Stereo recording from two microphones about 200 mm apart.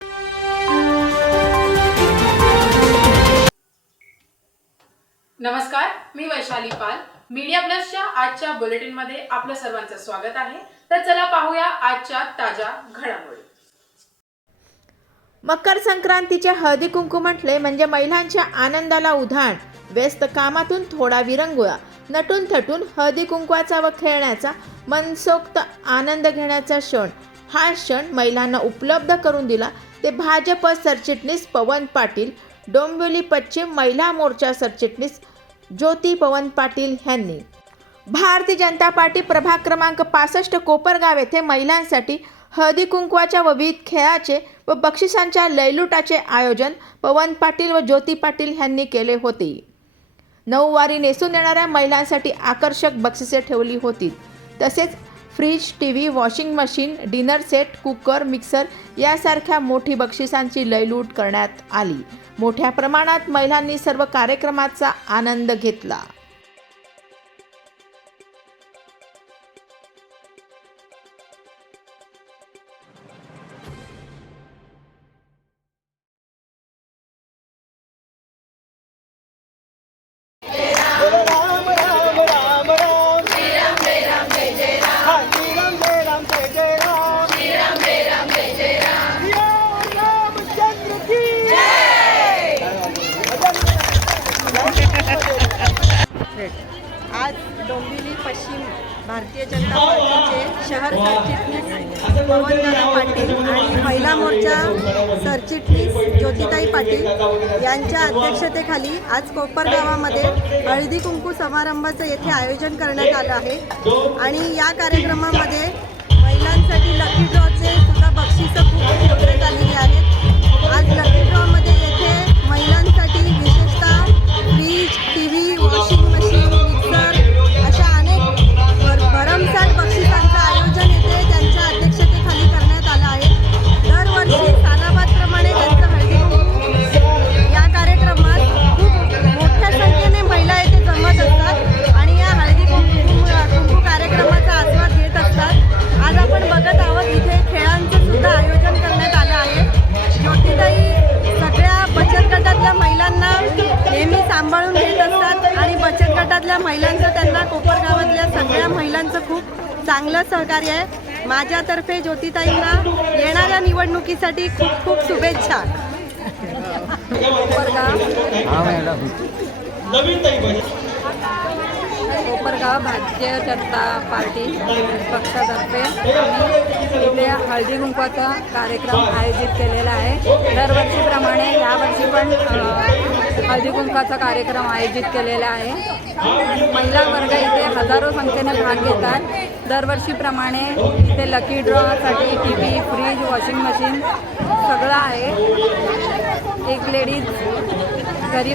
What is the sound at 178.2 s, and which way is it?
Speech, 10° left (ahead or behind).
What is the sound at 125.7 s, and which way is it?
Music, 30° left (ahead or behind).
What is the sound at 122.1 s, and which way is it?
Music, 15° left (ahead or behind).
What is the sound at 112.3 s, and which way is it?
Speech, 15° left (ahead or behind).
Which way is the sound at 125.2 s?
15° left (ahead or behind).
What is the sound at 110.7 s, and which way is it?
Speech, 15° left (ahead or behind).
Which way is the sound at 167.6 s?
10° left (ahead or behind).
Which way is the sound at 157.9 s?
5° right (ahead or behind).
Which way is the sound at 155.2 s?
5° right (ahead or behind).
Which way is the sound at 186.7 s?
10° left (ahead or behind).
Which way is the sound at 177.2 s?
10° left (ahead or behind).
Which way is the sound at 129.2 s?
15° left (ahead or behind).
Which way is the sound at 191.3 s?
10° left (ahead or behind).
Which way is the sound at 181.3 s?
10° left (ahead or behind).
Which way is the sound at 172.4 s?
10° left (ahead or behind).